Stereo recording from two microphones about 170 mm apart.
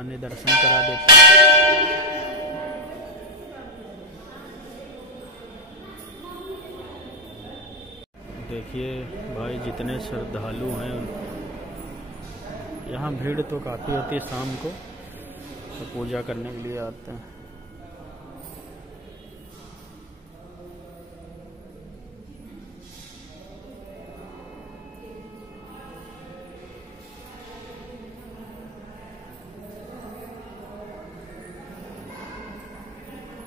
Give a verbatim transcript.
हमने दर्शन करा देते हैं। देखिए भाई जितने श्रद्धालु हैं, यहाँ भीड़ तो काफ़ी होती है शाम को, तो पूजा करने के लिए आते हैं।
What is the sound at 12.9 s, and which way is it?
A man's voice, 10° right (ahead or behind).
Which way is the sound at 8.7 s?
Centre (ahead or behind).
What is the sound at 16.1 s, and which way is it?
Speech, centre (ahead or behind).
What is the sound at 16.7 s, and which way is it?
Speech, 15° right (ahead or behind).